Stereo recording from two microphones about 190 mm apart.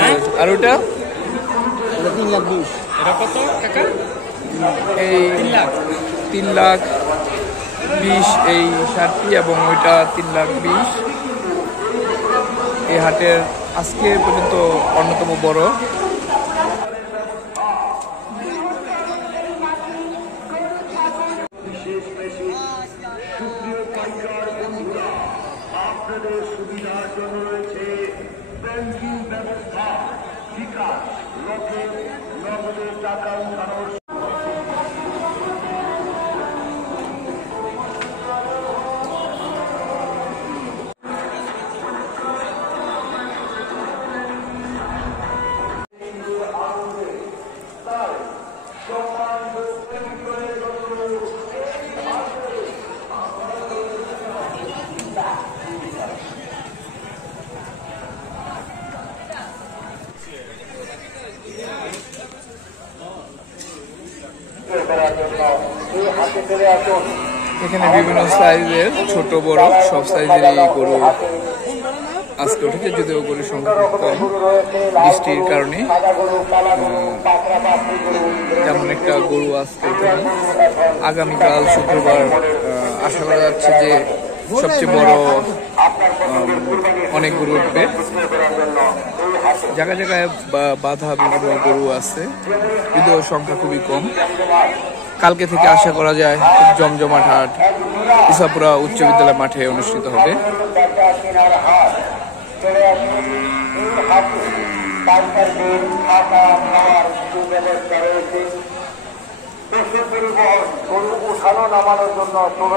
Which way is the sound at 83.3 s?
60° right (ahead or behind).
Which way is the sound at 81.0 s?
5° right (ahead or behind).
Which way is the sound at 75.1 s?
5° right (ahead or behind).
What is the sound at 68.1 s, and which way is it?
A man's voice, centre (ahead or behind).